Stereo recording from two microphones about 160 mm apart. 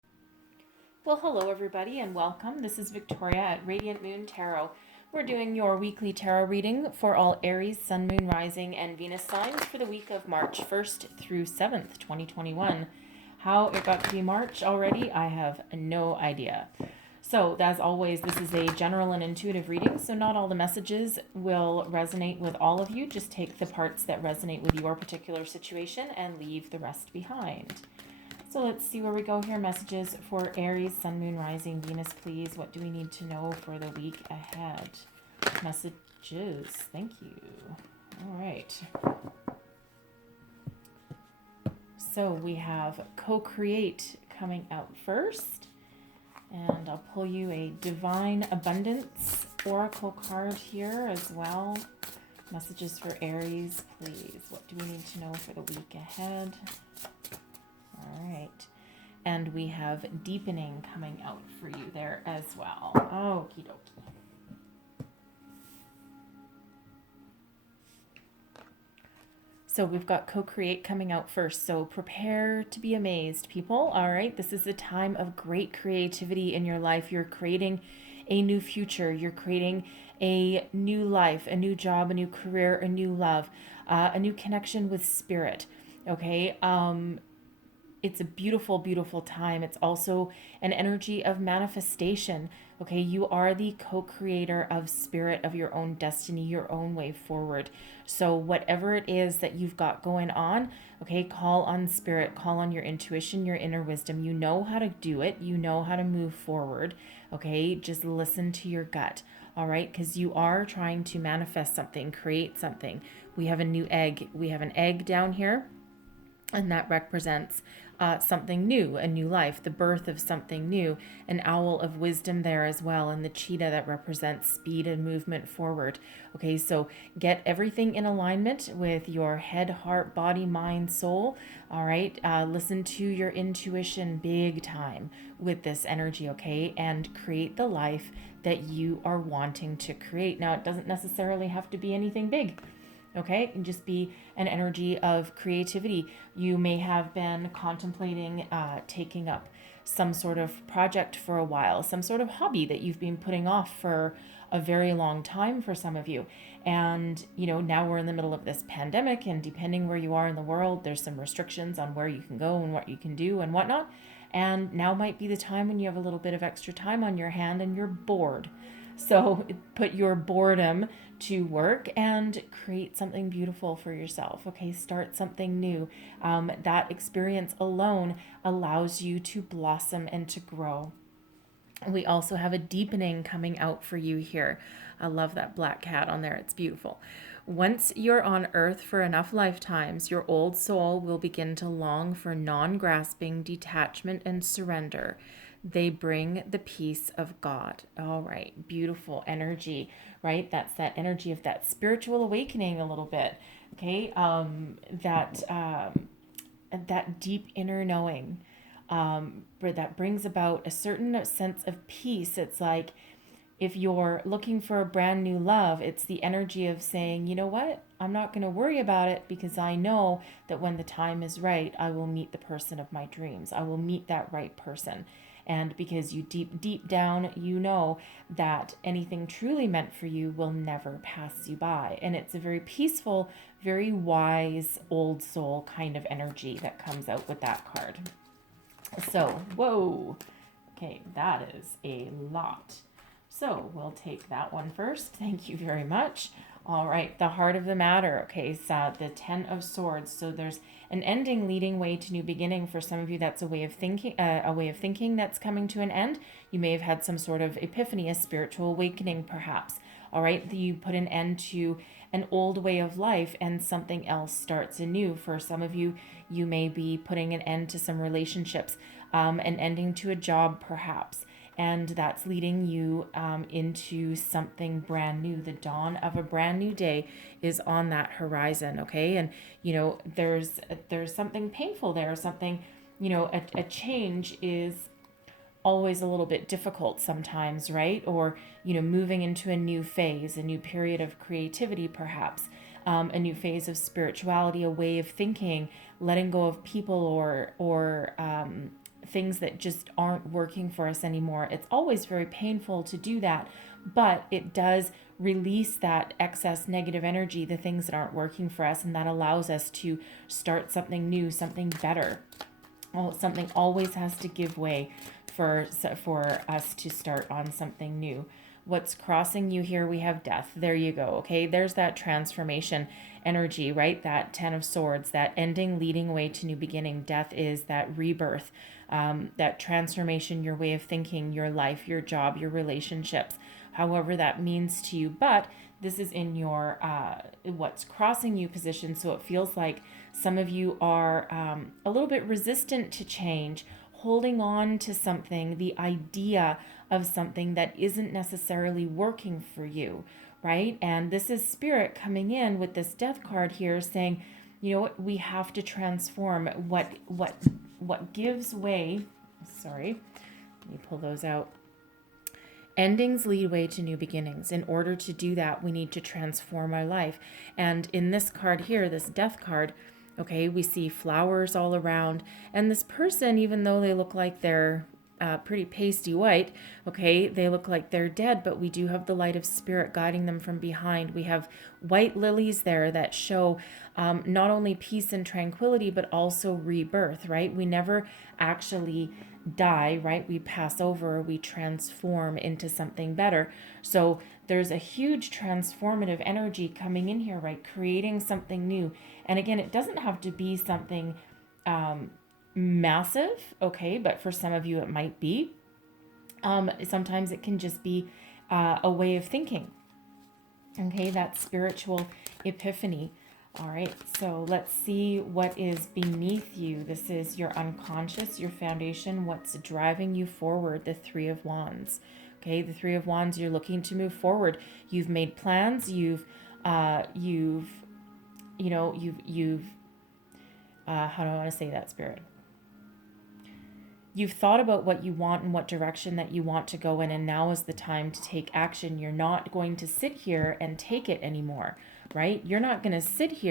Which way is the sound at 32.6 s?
40° right (ahead or behind).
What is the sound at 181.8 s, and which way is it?
A woman's voice, 55° right (ahead or behind).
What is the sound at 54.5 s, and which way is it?
Speech, 25° right (ahead or behind).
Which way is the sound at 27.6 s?
25° right (ahead or behind).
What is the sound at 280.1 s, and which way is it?
Speech, 50° right (ahead or behind).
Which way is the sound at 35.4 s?
25° right (ahead or behind).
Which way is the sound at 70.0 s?
50° right (ahead or behind).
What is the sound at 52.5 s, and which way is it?
Speech, 45° right (ahead or behind).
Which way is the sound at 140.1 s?
55° right (ahead or behind).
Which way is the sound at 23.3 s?
50° right (ahead or behind).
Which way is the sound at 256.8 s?
50° right (ahead or behind).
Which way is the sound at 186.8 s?
65° right (ahead or behind).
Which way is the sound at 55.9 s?
50° right (ahead or behind).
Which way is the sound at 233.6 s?
50° right (ahead or behind).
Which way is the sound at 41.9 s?
55° right (ahead or behind).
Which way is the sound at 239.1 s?
45° right (ahead or behind).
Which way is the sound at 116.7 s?
60° right (ahead or behind).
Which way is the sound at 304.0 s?
50° right (ahead or behind).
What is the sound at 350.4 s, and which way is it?
A woman's voice, 50° right (ahead or behind).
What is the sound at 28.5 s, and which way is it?
Speech, 50° right (ahead or behind).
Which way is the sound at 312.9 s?
45° right (ahead or behind).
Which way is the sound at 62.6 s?
50° right (ahead or behind).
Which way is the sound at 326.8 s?
55° right (ahead or behind).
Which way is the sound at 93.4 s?
50° right (ahead or behind).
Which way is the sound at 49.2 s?
20° right (ahead or behind).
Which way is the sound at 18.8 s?
50° right (ahead or behind).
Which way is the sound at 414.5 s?
50° right (ahead or behind).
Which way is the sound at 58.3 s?
50° right (ahead or behind).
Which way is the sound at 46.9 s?
50° right (ahead or behind).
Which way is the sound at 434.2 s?
50° right (ahead or behind).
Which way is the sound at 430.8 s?
50° right (ahead or behind).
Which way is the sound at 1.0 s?
50° right (ahead or behind).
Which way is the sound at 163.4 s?
50° right (ahead or behind).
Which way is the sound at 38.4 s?
55° right (ahead or behind).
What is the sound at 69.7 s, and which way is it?
Speech, 50° right (ahead or behind).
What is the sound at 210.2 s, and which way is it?
A woman's voice, 50° right (ahead or behind).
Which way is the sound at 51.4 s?
25° right (ahead or behind).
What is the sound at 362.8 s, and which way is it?
A woman's voice, 60° right (ahead or behind).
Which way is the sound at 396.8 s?
50° right (ahead or behind).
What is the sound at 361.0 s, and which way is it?
A woman's voice, 55° right (ahead or behind).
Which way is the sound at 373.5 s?
60° right (ahead or behind).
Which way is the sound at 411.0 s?
50° right (ahead or behind).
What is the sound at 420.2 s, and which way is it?
Speech, 55° right (ahead or behind).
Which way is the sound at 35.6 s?
50° right (ahead or behind).